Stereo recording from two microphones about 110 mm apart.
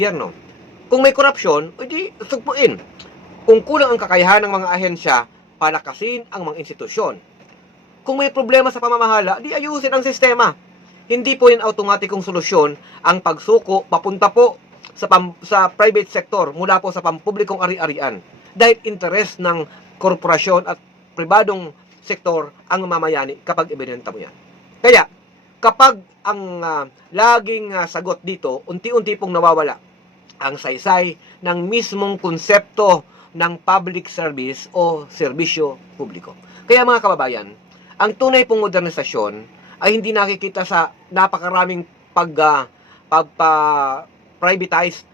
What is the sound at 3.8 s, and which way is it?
A man's voice, 50° left (ahead or behind).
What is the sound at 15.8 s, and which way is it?
Speech, 35° left (ahead or behind).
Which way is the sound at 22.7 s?
45° left (ahead or behind).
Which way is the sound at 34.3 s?
40° left (ahead or behind).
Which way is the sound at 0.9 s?
50° left (ahead or behind).